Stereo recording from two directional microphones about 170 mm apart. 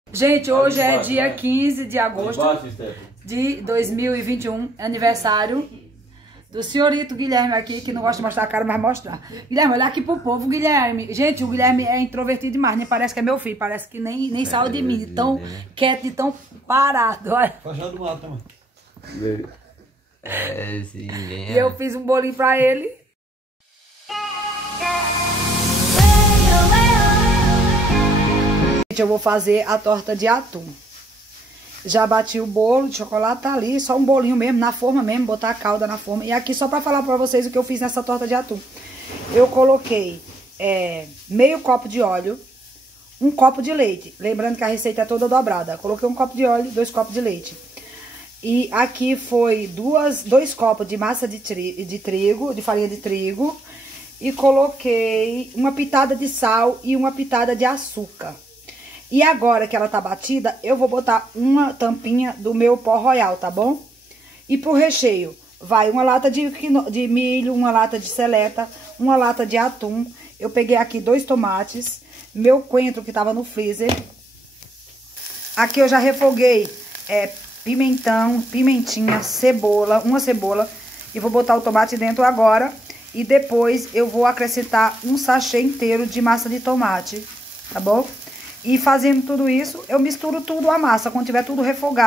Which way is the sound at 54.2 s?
5° right (ahead or behind).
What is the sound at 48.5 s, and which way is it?
Speech, 10° right (ahead or behind).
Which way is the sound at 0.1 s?
15° right (ahead or behind).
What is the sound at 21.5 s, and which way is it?
Speech, 20° right (ahead or behind).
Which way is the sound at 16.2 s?
15° right (ahead or behind).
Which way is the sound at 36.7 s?
10° right (ahead or behind).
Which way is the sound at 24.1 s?
Centre (ahead or behind).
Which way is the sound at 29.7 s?
20° right (ahead or behind).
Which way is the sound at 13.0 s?
5° right (ahead or behind).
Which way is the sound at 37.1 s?
25° right (ahead or behind).